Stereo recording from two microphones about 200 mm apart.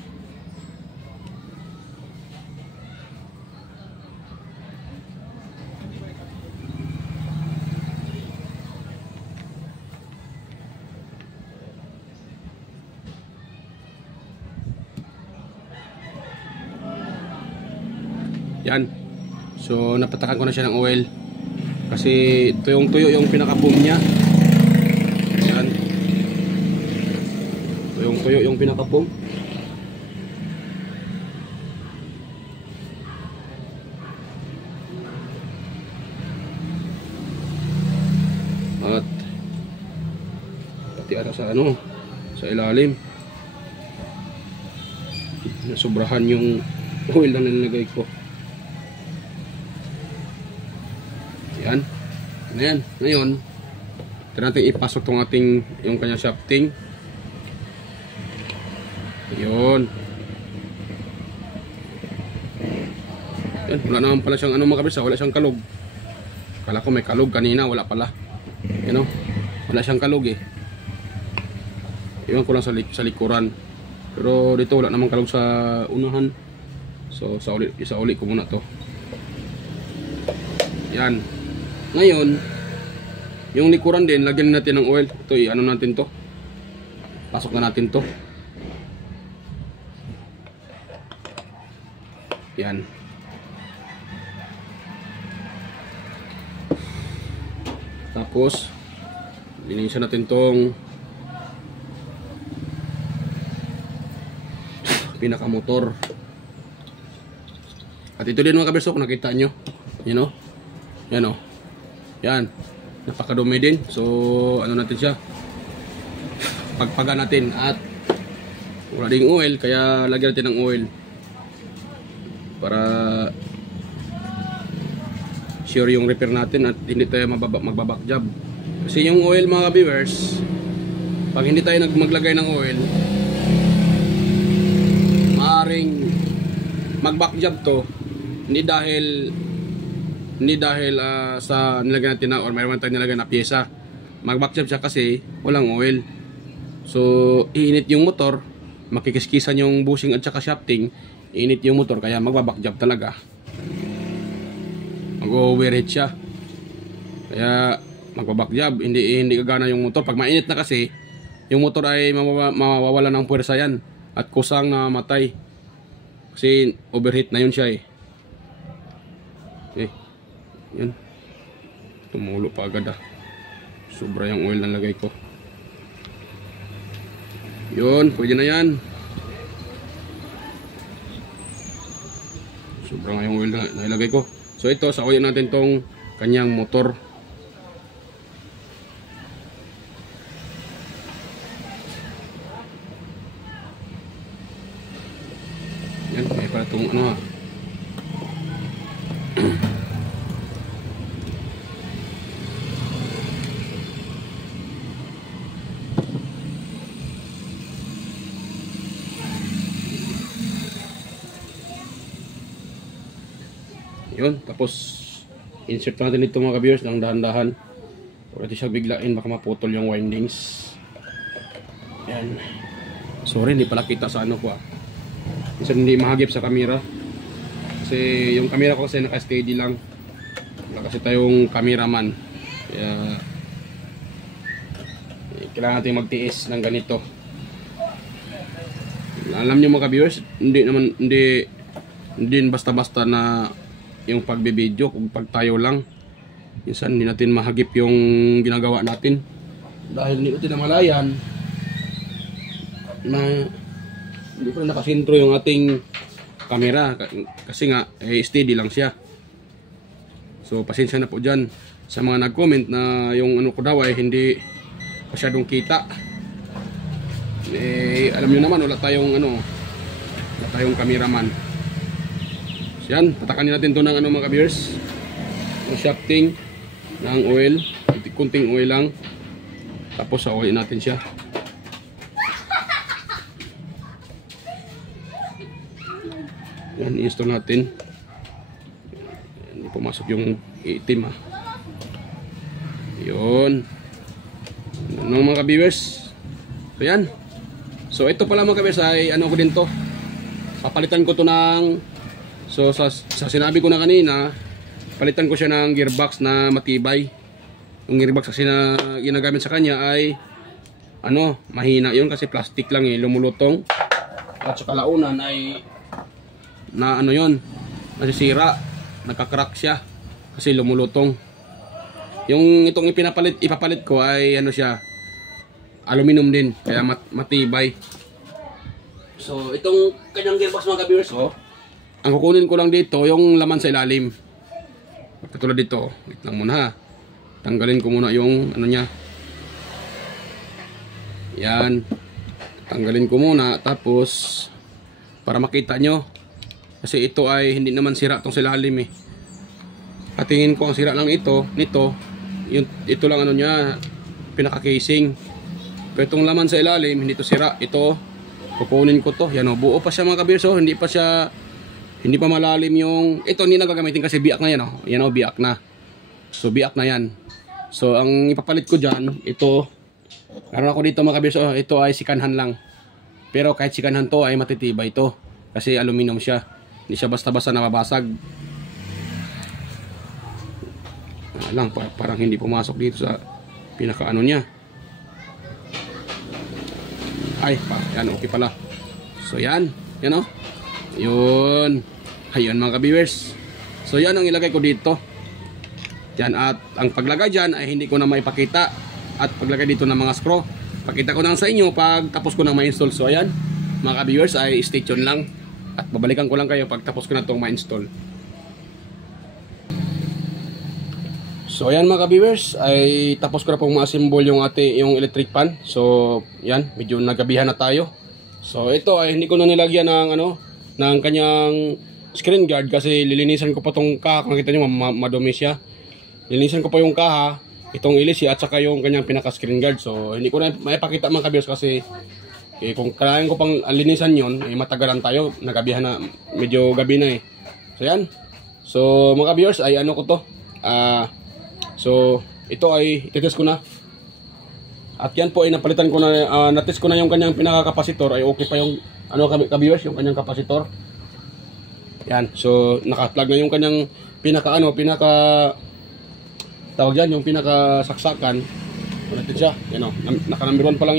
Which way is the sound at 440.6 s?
40° right (ahead or behind).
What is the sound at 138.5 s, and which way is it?
Speech, 60° right (ahead or behind).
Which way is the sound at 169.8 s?
60° right (ahead or behind).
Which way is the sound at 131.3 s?
55° right (ahead or behind).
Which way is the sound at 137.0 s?
60° right (ahead or behind).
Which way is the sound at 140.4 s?
60° right (ahead or behind).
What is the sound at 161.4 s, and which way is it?
Speech, 55° right (ahead or behind).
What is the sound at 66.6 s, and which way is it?
Speech, 60° right (ahead or behind).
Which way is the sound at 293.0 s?
50° right (ahead or behind).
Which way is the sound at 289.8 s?
55° right (ahead or behind).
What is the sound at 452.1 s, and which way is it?
Speech, 35° right (ahead or behind).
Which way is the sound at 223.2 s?
55° right (ahead or behind).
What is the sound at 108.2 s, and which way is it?
A man's voice, 60° right (ahead or behind).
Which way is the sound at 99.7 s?
60° right (ahead or behind).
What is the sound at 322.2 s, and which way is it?
Speech, 60° right (ahead or behind).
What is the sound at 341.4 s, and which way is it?
Speech, 60° right (ahead or behind).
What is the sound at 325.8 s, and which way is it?
Speech, 60° right (ahead or behind).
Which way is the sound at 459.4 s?
40° right (ahead or behind).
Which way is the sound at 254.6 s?
40° right (ahead or behind).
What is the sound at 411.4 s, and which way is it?
Speech, 30° right (ahead or behind).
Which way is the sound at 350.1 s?
55° right (ahead or behind).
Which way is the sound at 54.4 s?
55° right (ahead or behind).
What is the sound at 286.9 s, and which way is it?
Speech, 50° right (ahead or behind).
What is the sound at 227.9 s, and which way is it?
Speech, 50° right (ahead or behind).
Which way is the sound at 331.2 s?
40° right (ahead or behind).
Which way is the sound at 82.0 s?
50° right (ahead or behind).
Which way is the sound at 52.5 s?
55° right (ahead or behind).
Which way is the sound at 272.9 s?
55° right (ahead or behind).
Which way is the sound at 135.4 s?
60° right (ahead or behind).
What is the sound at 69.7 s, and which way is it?
A man's voice, 55° right (ahead or behind).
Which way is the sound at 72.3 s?
60° right (ahead or behind).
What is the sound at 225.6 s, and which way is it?
Speech, 55° right (ahead or behind).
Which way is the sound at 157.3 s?
55° right (ahead or behind).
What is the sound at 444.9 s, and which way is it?
Speech, 30° right (ahead or behind).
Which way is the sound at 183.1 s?
55° right (ahead or behind).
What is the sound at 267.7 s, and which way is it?
Speech, 55° right (ahead or behind).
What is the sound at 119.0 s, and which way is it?
Speech, 60° right (ahead or behind).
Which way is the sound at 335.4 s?
60° right (ahead or behind).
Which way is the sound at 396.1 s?
55° right (ahead or behind).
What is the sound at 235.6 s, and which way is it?
Speech, 45° right (ahead or behind).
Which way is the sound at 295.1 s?
50° right (ahead or behind).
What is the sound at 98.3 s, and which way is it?
Speech, 55° right (ahead or behind).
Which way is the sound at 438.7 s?
40° right (ahead or behind).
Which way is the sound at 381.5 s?
50° right (ahead or behind).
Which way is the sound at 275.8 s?
50° right (ahead or behind).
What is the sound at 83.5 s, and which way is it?
A man's voice, 55° right (ahead or behind).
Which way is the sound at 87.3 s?
50° right (ahead or behind).